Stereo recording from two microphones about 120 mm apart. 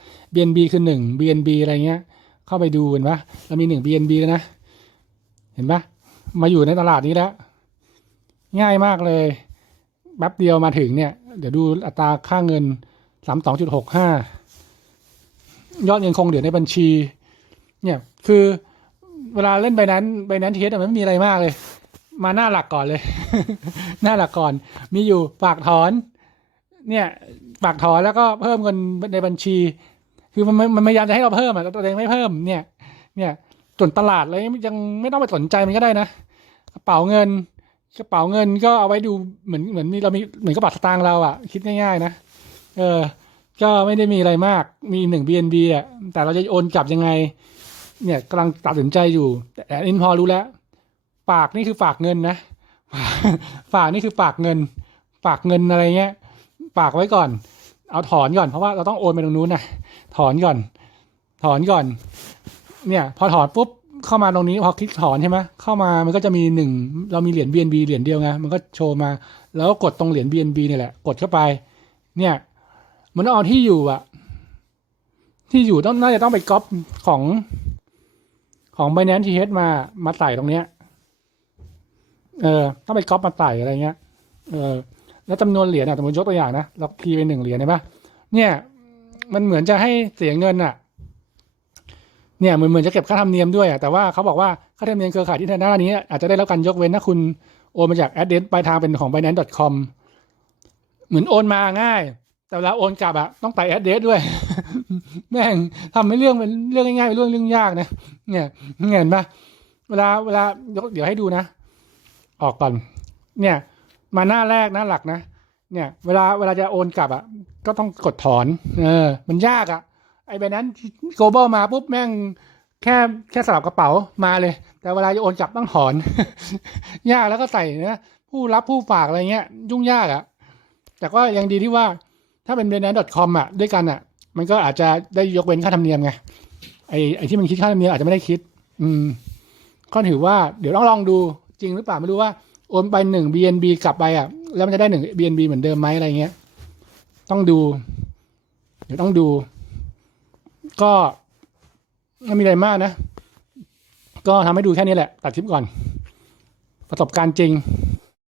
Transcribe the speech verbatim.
บี เอ็น บี คือหนึ่ง บี เอ็น บี อะไรเงี้ยเข้าไปดูเห็นปะเรามีหนึ่ง บี เอ็น บี แล้วนะเห็นปะมาอยู่ในตลาดนี้แล้วง่ายมากเลยแป๊บเดียวมาถึงเนี่ยเดี๋ยวดูอัตราค่าเงิน สามสิบสองจุดหกห้า ยอดเงินคงเหลือในบัญชีเนี่ยคือเวลาเล่นไปนั้นไปนั้นเทสมันไม่มีอะไรมากเลยมาหน้าหลักก่อนเลย หน้าหลักก่อนมีอยู่ฝากถอนเนี่ยฝากถอนแล้วก็เพิ่มเงินในบัญชีคือมันมันพยายามจะให้เราเพิ่มอ่ะตัวเองไม่เพิ่มเนี่ยเนี่ยจนตลาดเลยยังไม่ต้องไปสนใจมันก็ได้นะกระเป๋าเงินกระเป๋าเงินก็เอาไว้ดูเหมือนเหมือนมีเรามีเหมือนกระเป๋าสตางค์เราอ่ะคิดง่ายๆนะเออก็ไม่ได้มีอะไรมากมีหนึ่ง บี เอ็น บี อ่ะแต่เราจะโอนกลับยังไงเนี่ยกำลังตัดสินใจอยู่แต่อินพอรู้แล้วฝากนี่คือฝากเงินนะฝากนี่คือฝากเงินฝากเงินอะไรเงี้ยฝากไว้ก่อนเอาถอนก่อนเพราะว่าเราต้องโอนไปตรงนู้นนะถอนก่อนถอนก่อนเนี่ยพอถอนปุ๊บเข้ามาตรงนี้พอคลิกถอนใช่ไหมเข้ามามันก็จะมีหนึ่งเรามีเหรียญ บี เอ็น บี เหรียญเดียวไงมันก็โชว์มาแล้วก็กดตรงเหรียญ บี เอ็น บี นี่แหละกดเข้าไปเนี่ยมันต้องเอาที่อยู่อะที่อยู่ต้องน่าจะต้องไปก๊อปของของ Binance ที เอช มามาใส่ตรงเนี้ยเออต้องไปก๊อปมาใส่อะไรเงี้ยเออแล้วจำนวนเหรียญอ่ะสมมติยกตัวอย่างนะเราคีย์เป็นหนึ่งเหรียญใช่ปะเนี่ยมันเหมือนจะให้เสียเงินอ่ะเนี่ยเหมือนเหมือนจะเก็บค่าธรรมเนียมด้วยอ่ะแต่ว่าเขาบอกว่าค่าธรรมเนียมเครือข่ายที่หน้านี้อาจจะได้รับการยกเว้นถ้าคุณโอนมาจาก address ปลายทางเป็นของ ไบแนนซ์ ดอท คอม เหมือนโอนมาง่ายแต่เวลาโอนกลับอ่ะต้องใส่ address ด้วย แม่งทำให้เรื่องเป็นเรื่องง่ายๆเป็นเรื่องเรื่องยากนะเนี่ยเห็นปะเวลาเวลายกเดี๋ยวให้ดูนะออกก่อนเนี่ยมาหน้าแรกหน้าหลักนะเนี่ยเวลาเวลาจะโอนกลับอ่ะก็ต้องกดถอนเออมันยากอ่ะไอ้แบบนั้น global มาปุ๊บแม่งแค่แค่สลับกระเป๋ามาเลยแต่เวลาจะโอนกลับต้องถอน ยากแล้วก็ใส่นะผู้รับผู้ฝากอะไรเงี้ยยุ่งยากอ่ะแต่ก็ยังดีที่ว่าถ้าเป็น ไบแนนซ์ ดอท คอม อ่ะด้วยกันอ่ะมันก็อาจจะได้ยกเว้นค่าธรรมเนียมไงไอ้ไอ้ที่มันคิดค่าธรรมเนียมอาจจะไม่ได้คิดอืมก็ถือว่าเดี๋ยวต้องลองดูจริงหรือเปล่าไม่รู้ว่าโอนไปหนึ่ง บี เอ็น บี กลับไปอ่ะแล้วมันจะได้หนึ่ง บี เอ็น บี เหมือนเดิมไหมอะไรเงี้ยต้องดูเดี๋ยวต้องดูก็ไม่มีอะไรมากนะก็ทำให้ดูแค่นี้แหละตัดคลิปก่อนประสบการณ์จริง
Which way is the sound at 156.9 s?
50° right (ahead or behind).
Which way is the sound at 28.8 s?
35° right (ahead or behind).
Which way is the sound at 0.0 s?
50° right (ahead or behind).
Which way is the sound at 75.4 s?
40° right (ahead or behind).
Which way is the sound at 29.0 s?
50° right (ahead or behind).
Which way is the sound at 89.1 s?
50° right (ahead or behind).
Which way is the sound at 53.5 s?
45° right (ahead or behind).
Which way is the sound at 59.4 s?
60° right (ahead or behind).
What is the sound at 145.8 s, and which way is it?
Speech, 55° right (ahead or behind).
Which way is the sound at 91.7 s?
55° right (ahead or behind).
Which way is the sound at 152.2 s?
55° right (ahead or behind).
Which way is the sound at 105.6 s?
35° right (ahead or behind).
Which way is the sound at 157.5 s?
35° right (ahead or behind).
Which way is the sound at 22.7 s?
60° right (ahead or behind).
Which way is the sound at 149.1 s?
50° right (ahead or behind).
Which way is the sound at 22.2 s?
60° right (ahead or behind).